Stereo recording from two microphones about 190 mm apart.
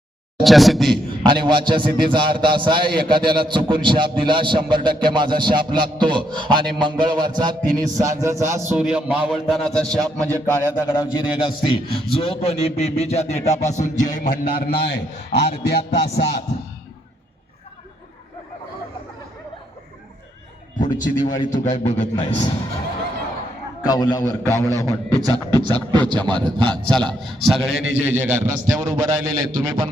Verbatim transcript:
वाचासिद्धी आणि वाचासिद्धीचा अर्थ असा आहे एखाद्याला चुकून शाप दिला शंभर टक्के माझा शाप लागतो आणि मंगळवारचा तिन्ही सांजेचा सूर्य मावळतानाचा शाप म्हणजे काळ्या दगडाची रेग असते जो कोणी बेबीच्या देठापासून जय म्हणणार नाही अर्ध्या तासात पुढची दिवाळी तू काय बघत नाहीस कावलावर कावळा होट टुचाक टुचाक टोच्या मारत हा चला सगळ्यांनी जय जयकार रस्त्यावर उभं राहिलेले तुम्ही पण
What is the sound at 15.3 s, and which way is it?
A man's voice, 65° left (ahead or behind).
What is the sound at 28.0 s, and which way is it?
A man's voice, 40° right (ahead or behind).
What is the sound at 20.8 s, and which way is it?
A man's voice, 45° left (ahead or behind).